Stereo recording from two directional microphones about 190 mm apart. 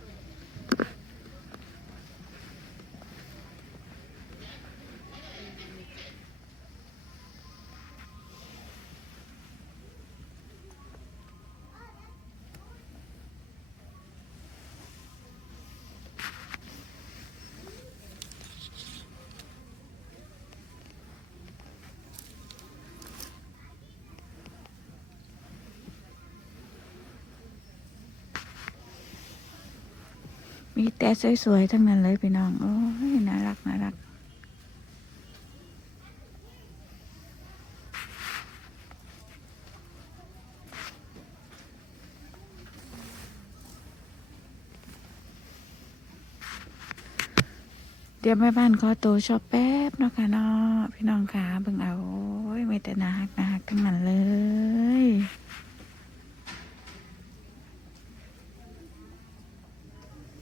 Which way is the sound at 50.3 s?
Centre (ahead or behind).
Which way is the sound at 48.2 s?
15° left (ahead or behind).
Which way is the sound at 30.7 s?
10° left (ahead or behind).